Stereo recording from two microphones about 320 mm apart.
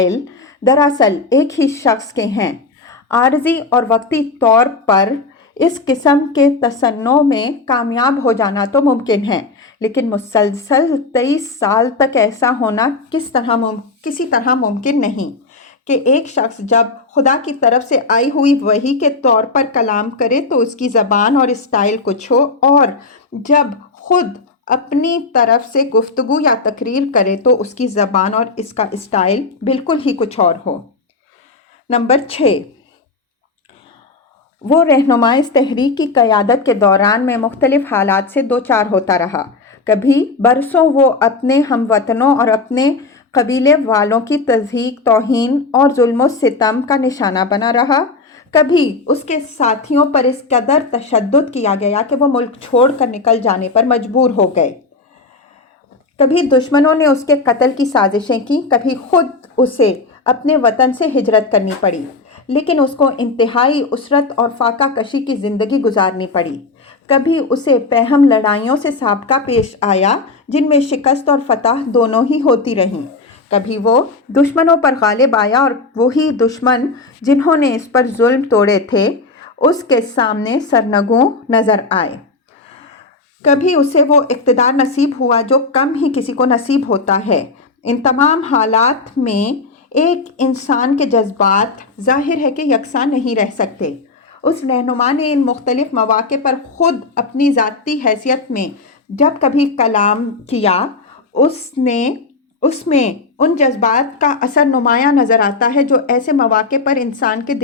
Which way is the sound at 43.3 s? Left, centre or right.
Centre.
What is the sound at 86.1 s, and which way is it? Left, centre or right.
Speech, centre.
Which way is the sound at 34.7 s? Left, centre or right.
Centre.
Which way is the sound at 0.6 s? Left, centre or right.
Centre.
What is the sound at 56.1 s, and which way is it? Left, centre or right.
Speech, centre.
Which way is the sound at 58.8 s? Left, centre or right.
Centre.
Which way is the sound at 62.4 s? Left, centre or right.
Centre.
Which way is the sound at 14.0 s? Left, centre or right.
Left.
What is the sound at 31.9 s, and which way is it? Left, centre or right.
A woman's voice, centre.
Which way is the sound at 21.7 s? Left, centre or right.
Left.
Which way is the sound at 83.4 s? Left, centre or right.
Left.